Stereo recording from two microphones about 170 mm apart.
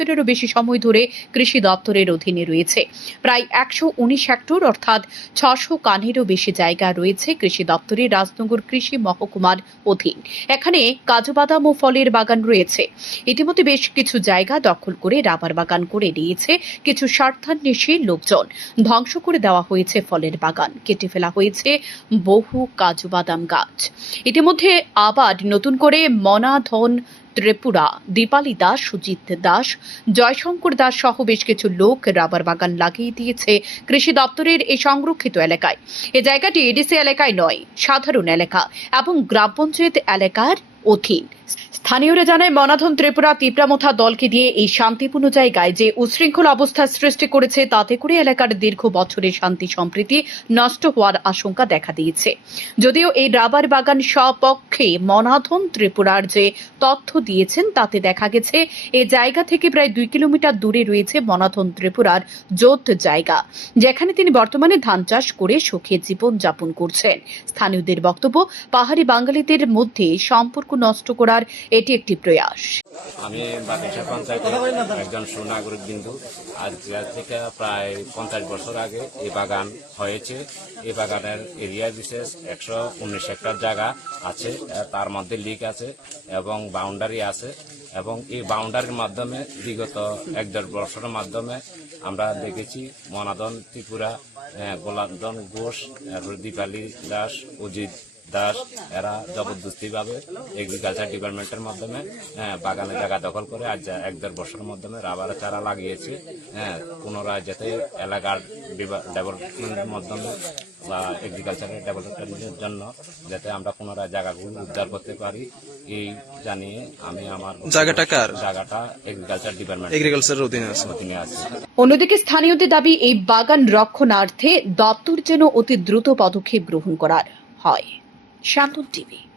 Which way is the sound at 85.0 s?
Centre (ahead or behind).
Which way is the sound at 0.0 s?
5° right (ahead or behind).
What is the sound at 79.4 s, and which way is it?
Speech, 35° left (ahead or behind).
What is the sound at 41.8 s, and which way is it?
A woman's voice, 10° right (ahead or behind).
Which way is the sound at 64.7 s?
15° right (ahead or behind).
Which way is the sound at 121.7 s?
20° right (ahead or behind).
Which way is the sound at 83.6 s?
35° left (ahead or behind).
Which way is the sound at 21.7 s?
5° right (ahead or behind).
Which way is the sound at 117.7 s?
Centre (ahead or behind).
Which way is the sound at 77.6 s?
Centre (ahead or behind).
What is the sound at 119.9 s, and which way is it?
Speech, centre (ahead or behind).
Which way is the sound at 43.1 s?
10° right (ahead or behind).